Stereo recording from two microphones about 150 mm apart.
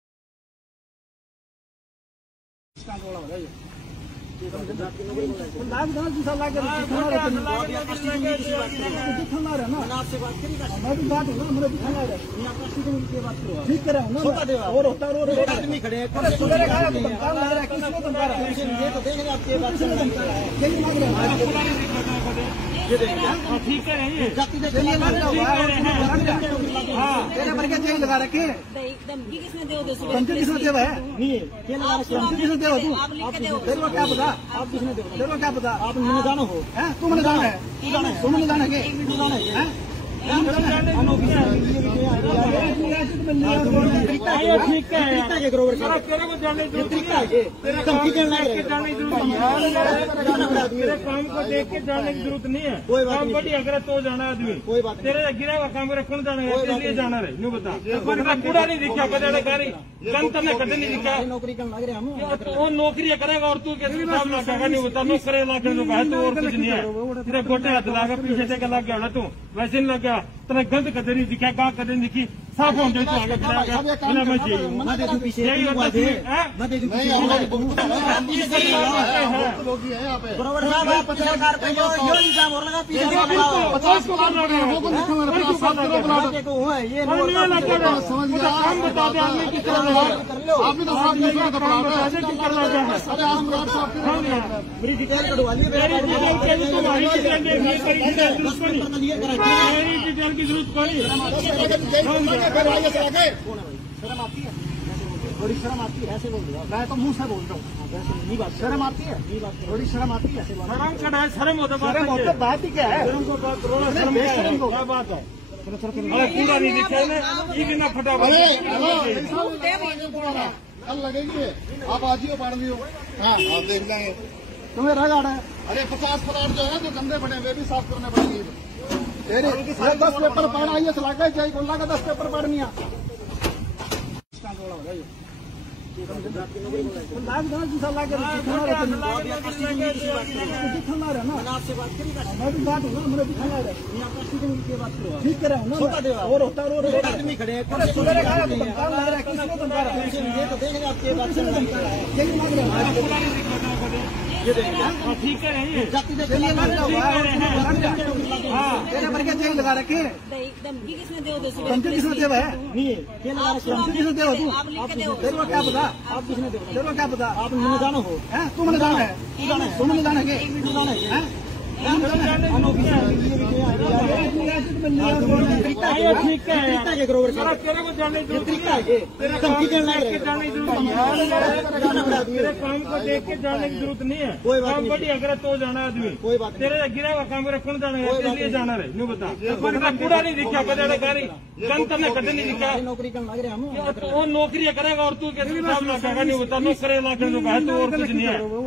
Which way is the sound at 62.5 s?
45° right (ahead or behind).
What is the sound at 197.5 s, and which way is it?
A man's voice, centre (ahead or behind).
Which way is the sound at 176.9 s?
Centre (ahead or behind).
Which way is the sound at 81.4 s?
20° right (ahead or behind).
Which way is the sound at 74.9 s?
Centre (ahead or behind).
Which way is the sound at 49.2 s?
Centre (ahead or behind).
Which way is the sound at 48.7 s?
20° right (ahead or behind).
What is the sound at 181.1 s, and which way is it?
Speech, 20° right (ahead or behind).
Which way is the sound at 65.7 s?
Centre (ahead or behind).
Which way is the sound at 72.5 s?
25° right (ahead or behind).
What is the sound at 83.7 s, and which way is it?
Speech, 25° right (ahead or behind).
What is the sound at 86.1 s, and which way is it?
A man's voice, centre (ahead or behind).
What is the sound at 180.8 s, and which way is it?
A man's voice, centre (ahead or behind).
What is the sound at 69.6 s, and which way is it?
A man's voice, 5° right (ahead or behind).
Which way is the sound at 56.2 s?
Centre (ahead or behind).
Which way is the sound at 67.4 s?
20° right (ahead or behind).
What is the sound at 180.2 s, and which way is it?
Speech, 20° right (ahead or behind).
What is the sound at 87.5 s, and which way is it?
A man's voice, 20° right (ahead or behind).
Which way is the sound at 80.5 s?
Centre (ahead or behind).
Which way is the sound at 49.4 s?
20° right (ahead or behind).